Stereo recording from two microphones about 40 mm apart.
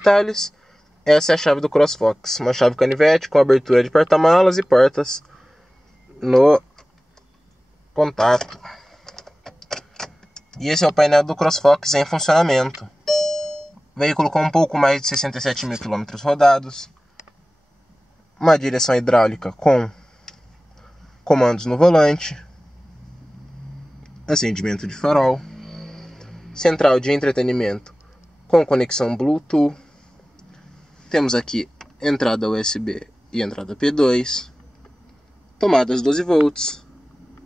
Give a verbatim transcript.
detalhes. Essa é a chave do CrossFox, uma chave canivete com abertura de porta-malas e portas no contato. E esse é o painel do CrossFox em funcionamento. O veículo com um pouco mais de sessenta e sete mil quilômetros rodados, uma direção hidráulica com comandos no volante, acendimento de farol, central de entretenimento com conexão Bluetooth. Temos aqui entrada U S B e entrada P dois, tomadas doze volts,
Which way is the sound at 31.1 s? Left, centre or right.
Centre.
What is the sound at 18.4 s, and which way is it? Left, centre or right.
Speech, centre.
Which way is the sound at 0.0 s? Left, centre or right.
Centre.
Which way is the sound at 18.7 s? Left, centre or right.
Centre.